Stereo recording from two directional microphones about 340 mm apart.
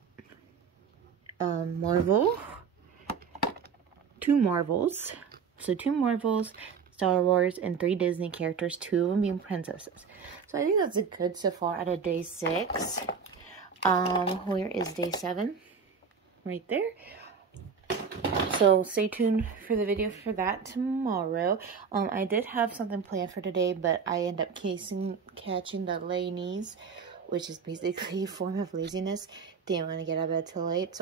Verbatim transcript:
um, Marvel, two Marvels, so two Marvels, Star Wars, and three Disney characters, two of them being princesses. So I think that's a good so far out of day six. Um, where is day seven? Right there. So stay tuned for the video for that tomorrow. Um, I did have something planned for today, but I ended up casing, catching the lanies, which is basically a form of laziness. Didn't want to get out of bed till late, so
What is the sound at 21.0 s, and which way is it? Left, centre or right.
Speech, right.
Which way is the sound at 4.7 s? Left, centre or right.
Centre.